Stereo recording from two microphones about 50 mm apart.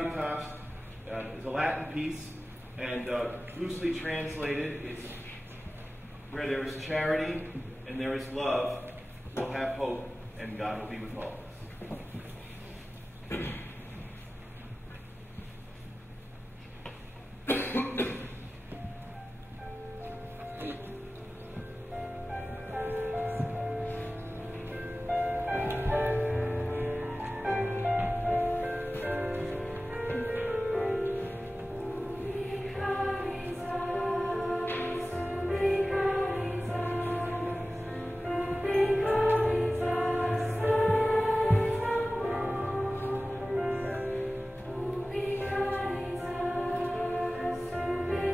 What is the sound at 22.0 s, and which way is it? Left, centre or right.
Music, centre.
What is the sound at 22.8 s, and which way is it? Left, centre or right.
Music, right.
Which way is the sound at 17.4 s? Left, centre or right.
Left.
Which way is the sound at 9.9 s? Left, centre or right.
Centre.